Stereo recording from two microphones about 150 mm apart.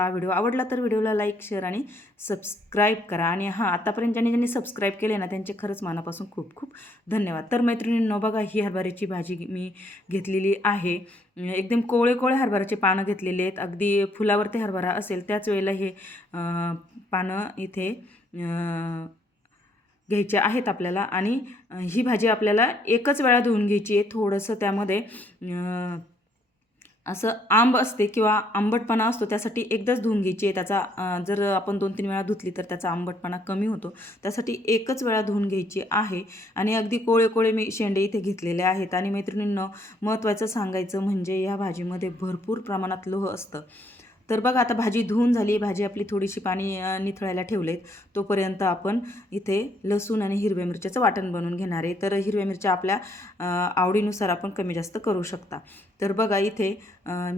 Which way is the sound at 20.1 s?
15° left (ahead or behind).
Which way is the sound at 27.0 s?
15° left (ahead or behind).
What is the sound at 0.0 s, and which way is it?
Speech, 15° left (ahead or behind).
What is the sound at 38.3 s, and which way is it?
A woman's voice, 20° left (ahead or behind).